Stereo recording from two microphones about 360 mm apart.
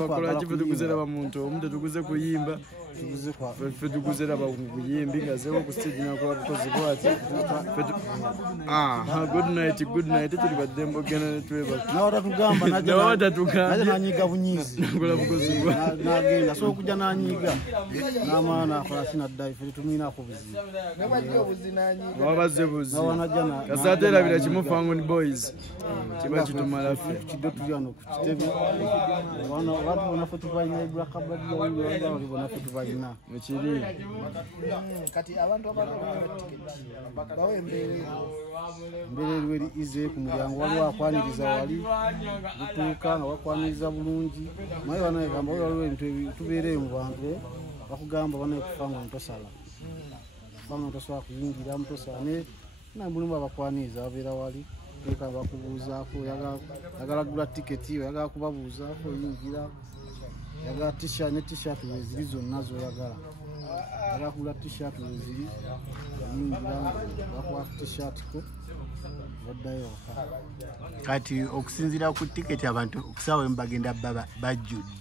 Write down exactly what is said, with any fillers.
Bakora chife tukuzera ba muntu omuntu tukuze kuyimba tukuze kwa fe tukuzera ba kuyimba ngazeho ku stage nakora bukozi bwati ah good night good night tuli badembo gena tweba na ora tugamba naje na tugamba naje nanyiga bunyizi ngola bukozi bwa nagenda so kuja nanyiga na maana kwa sina dai fe tumina ko buzi nabaje buzi nanyiga wabaze buzi na wanajana kazatera bila chimufango ni boys chiba chitumala fe kidotu yano kutebe wana watu wanafotuvaina ibra kabadi ya watu wanafotuvaina mchiri kati abantu abakora ticket bawe mbere mbere rweri ize ku muryango wali wakwaniriza wali butuka na wakwaniriza bulungi mayo wanayegamba wali tubere mu bantu bakugamba banaye kufanga ntosala fanga ntosala kuyingira mtosane na bulumba bakwaniza abera wali eka bakubuza ko yaga yagala gula ticket yo yaga kubabuza ko yingira yaga t-shirt ne t-shirt zilizo nazo yaga yaga kula t-shirt zili yingira bakwa t-shirt ko badayo kati okusinzira ku ticket abantu okusawe mbagenda baba bajju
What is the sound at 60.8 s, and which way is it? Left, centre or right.
Speech, centre.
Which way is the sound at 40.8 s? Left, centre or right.
Centre.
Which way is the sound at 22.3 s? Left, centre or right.
Centre.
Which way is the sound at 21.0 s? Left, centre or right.
Left.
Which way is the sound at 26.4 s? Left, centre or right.
Centre.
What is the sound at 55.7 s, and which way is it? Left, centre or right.
Speech, centre.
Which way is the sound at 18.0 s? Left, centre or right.
Left.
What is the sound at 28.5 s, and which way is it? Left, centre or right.
Speech, left.